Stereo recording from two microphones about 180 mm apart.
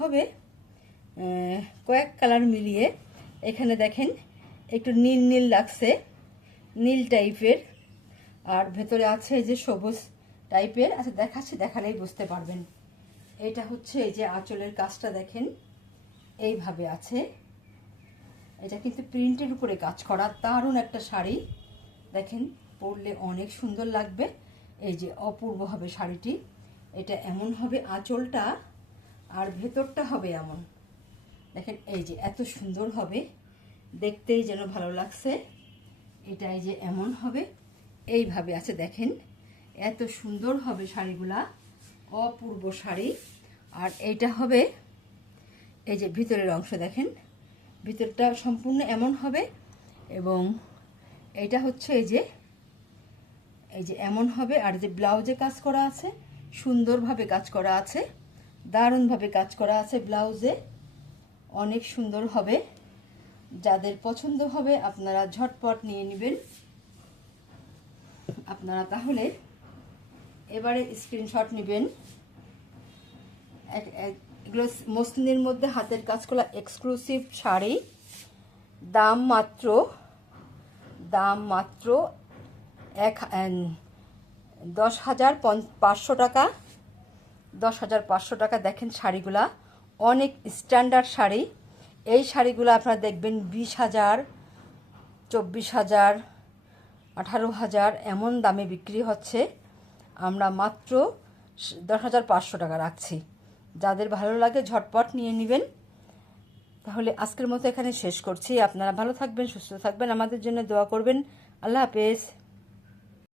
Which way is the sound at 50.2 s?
65° left (ahead or behind).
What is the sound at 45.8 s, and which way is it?
A woman's voice, 50° left (ahead or behind).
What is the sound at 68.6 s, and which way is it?
Speech, 55° left (ahead or behind).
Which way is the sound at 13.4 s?
50° left (ahead or behind).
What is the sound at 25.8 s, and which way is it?
A woman's voice, 55° left (ahead or behind).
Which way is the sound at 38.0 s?
50° left (ahead or behind).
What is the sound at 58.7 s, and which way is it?
A woman's voice, 55° left (ahead or behind).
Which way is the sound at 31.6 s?
55° left (ahead or behind).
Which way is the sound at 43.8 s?
55° left (ahead or behind).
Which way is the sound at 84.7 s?
10° left (ahead or behind).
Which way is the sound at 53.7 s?
55° left (ahead or behind).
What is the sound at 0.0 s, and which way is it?
A woman's voice, 60° left (ahead or behind).